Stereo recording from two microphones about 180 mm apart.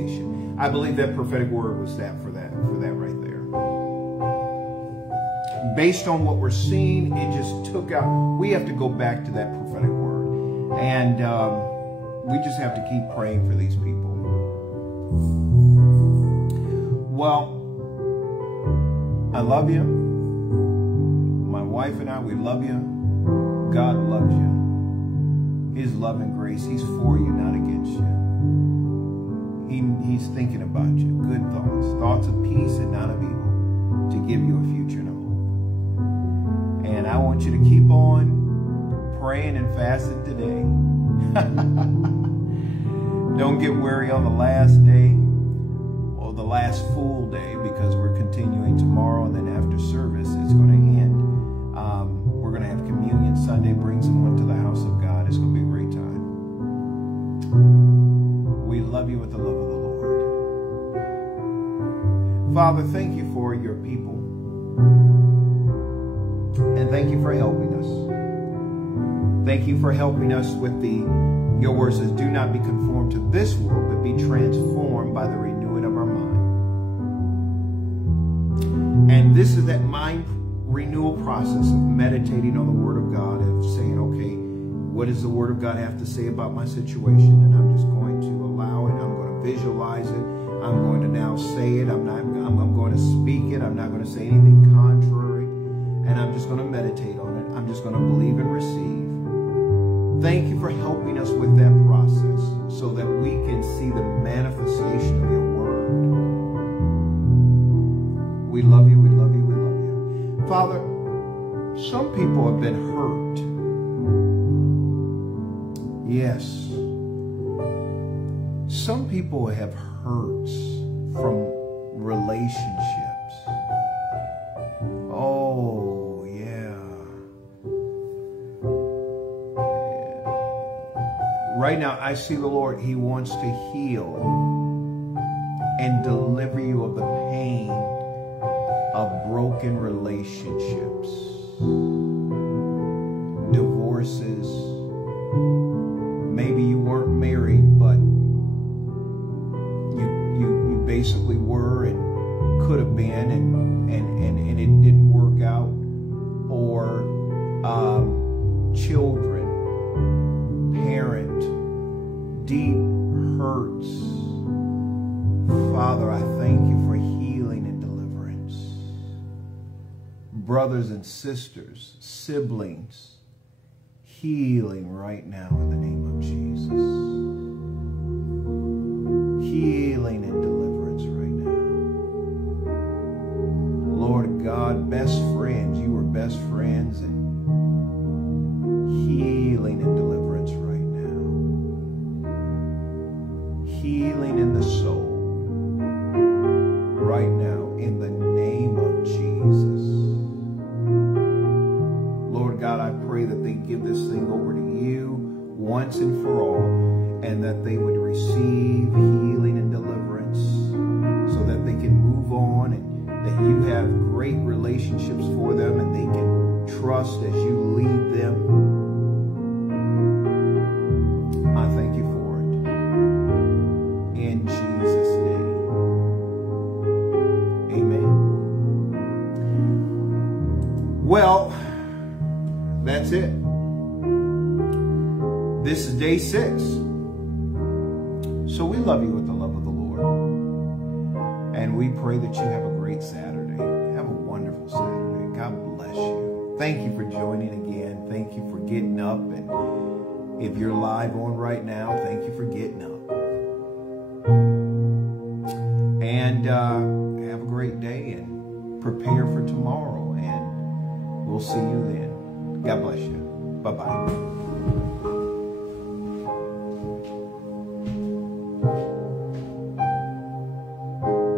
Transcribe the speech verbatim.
I believe that prophetic word was that for that, for that right there. Based on what we're seeing, it just took out, we have to go back to that prophetic word. And um, we just have to keep praying for these people. Well, I love you. My wife and I, we love you. God loves you. His love and grace, He's for you, not against you. He, he's thinking about you. Good thoughts. Thoughts of peace and not of evil, to give you a future and a hope. And I want you to keep on praying and fasting today. Don't get weary on the last day or the last full day, because we're continuing tomorrow, and then after service it's going to end. Um, we're going to have communion Sunday. Bring someone to the house of God. It's going to be a great time. We love you with the love of the Lord. Father, thank you for your people. And thank you for helping us. Thank you for helping us with the, your word says, do not be conformed to this world, but be transformed by the renewing of our mind. And this is that mind renewal process of meditating on the word of God, of saying, okay, what does the word of God have to say about my situation? And I'm just going to allow it. I'm going to visualize it. I'm going to now say it. I'm not, I'm, I'm going to speak it. I'm not going to say anything contrary. And I'm just going to meditate on it. I'm just going to believe and receive. Thank you for helping us with that process so that we can see the manifestation of your word. We love you. We love you. We love you. Father, some people have been hurt. Yes. Some people have hurts from relationships. Oh, yeah. Right now, I see the Lord. He wants to heal and deliver you of the pain of broken relationships, divorces. Maybe you weren't married, but you you you basically were and could have been, and and and, and it didn't work out. Or um, children, parent, deep hurts. Father, I thank you for healing and deliverance. Brothers and sisters, siblings, healing right now in the name of Jesus. Healing and deliverance right now. Lord God, best friends, you were best friends, and healing and deliverance right now. Healing in the soul right now in the name of Jesus. Lord God, I pray that they give this thing over to you once and for all, and that they would receive healing and deliverance so that they can move on, and that you have great relationships for them, and they can trust as you lead them. I thank you for it. In Jesus' name. Amen. Well, that's it. This is day six. So we love you with the love of the Lord. And we pray that you have a great Saturday. Have a wonderful Saturday. God bless you. Thank you for joining again. Thank you for getting up. And if you're live on right now, thank you for getting up. And uh, have a great day and prepare for tomorrow. And we'll see you then. God bless you. Bye-bye.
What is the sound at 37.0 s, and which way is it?
Music, centre (ahead or behind).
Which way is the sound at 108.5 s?
Centre (ahead or behind).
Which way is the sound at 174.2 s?
Centre (ahead or behind).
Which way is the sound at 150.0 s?
Centre (ahead or behind).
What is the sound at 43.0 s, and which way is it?
Music, centre (ahead or behind).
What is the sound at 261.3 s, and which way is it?
Speech, centre (ahead or behind).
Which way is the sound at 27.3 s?
Centre (ahead or behind).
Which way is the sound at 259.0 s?
Centre (ahead or behind).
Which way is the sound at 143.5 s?
Centre (ahead or behind).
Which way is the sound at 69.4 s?
Centre (ahead or behind).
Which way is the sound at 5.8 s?
Centre (ahead or behind).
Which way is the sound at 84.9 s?
Centre (ahead or behind).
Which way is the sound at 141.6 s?
Centre (ahead or behind).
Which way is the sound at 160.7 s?
Centre (ahead or behind).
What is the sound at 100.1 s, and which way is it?
Music, centre (ahead or behind).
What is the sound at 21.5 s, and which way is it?
Speech, centre (ahead or behind).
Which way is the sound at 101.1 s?
Centre (ahead or behind).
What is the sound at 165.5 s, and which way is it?
Music, centre (ahead or behind).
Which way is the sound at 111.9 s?
Centre (ahead or behind).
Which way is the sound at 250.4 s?
Centre (ahead or behind).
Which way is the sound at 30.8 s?
Centre (ahead or behind).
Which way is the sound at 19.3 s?
Centre (ahead or behind).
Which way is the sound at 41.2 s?
5° right (ahead or behind).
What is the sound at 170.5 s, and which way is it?
A man's voice, centre (ahead or behind).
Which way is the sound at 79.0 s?
Centre (ahead or behind).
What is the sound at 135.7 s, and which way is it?
Music, centre (ahead or behind).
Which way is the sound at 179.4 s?
Centre (ahead or behind).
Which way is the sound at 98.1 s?
Centre (ahead or behind).